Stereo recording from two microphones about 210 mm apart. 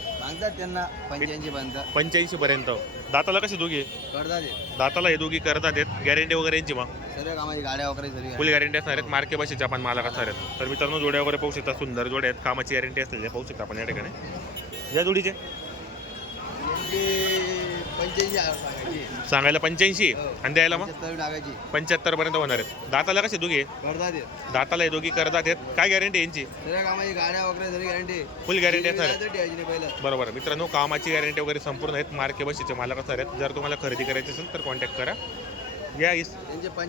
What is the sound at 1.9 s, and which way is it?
Speech, 20° right (ahead or behind).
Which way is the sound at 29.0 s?
40° left (ahead or behind).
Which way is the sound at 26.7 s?
45° left (ahead or behind).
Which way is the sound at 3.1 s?
10° right (ahead or behind).